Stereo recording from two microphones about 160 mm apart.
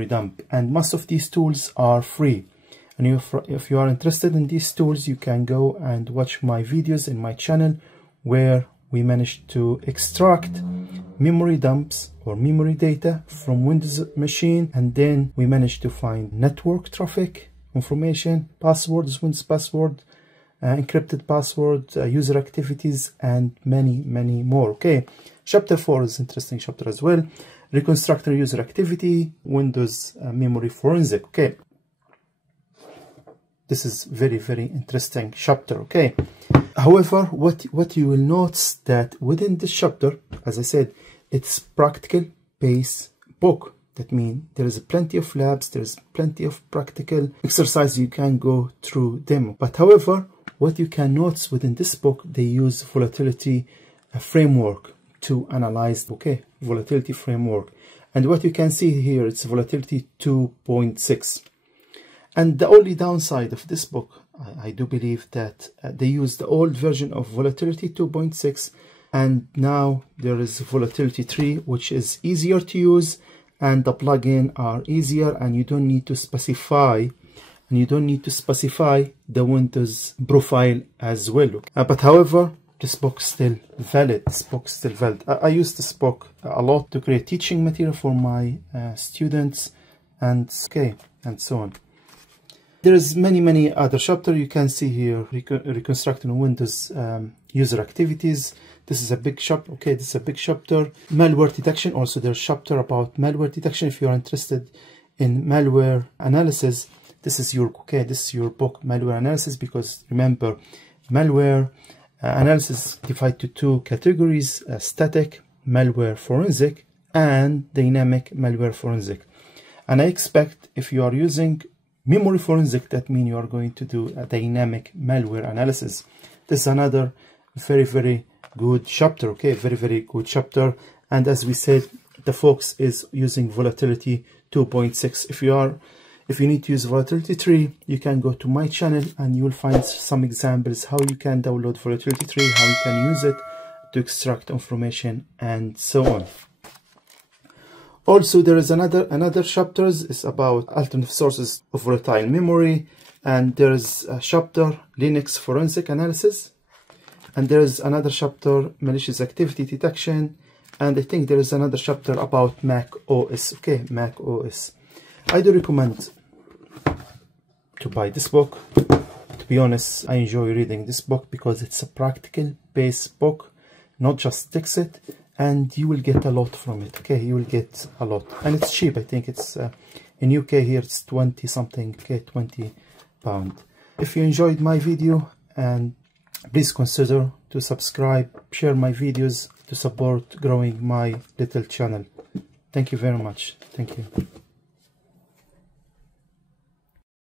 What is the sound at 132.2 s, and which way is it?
Speech, 15° right (ahead or behind).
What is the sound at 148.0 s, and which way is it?
Speech, 30° right (ahead or behind).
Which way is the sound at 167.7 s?
10° right (ahead or behind).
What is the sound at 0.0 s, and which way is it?
Speech, 10° right (ahead or behind).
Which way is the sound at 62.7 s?
5° right (ahead or behind).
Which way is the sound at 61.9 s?
10° right (ahead or behind).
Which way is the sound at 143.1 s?
10° right (ahead or behind).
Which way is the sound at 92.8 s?
45° right (ahead or behind).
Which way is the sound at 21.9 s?
15° right (ahead or behind).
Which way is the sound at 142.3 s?
Centre (ahead or behind).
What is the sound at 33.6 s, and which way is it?
Speech, 20° right (ahead or behind).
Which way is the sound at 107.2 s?
20° right (ahead or behind).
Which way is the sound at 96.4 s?
20° right (ahead or behind).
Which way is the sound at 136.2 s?
20° right (ahead or behind).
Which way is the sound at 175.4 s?
15° right (ahead or behind).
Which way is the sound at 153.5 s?
10° right (ahead or behind).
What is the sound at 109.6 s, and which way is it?
Speech, 10° right (ahead or behind).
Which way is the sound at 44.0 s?
15° right (ahead or behind).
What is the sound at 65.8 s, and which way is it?
Speech, 5° right (ahead or behind).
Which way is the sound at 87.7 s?
10° right (ahead or behind).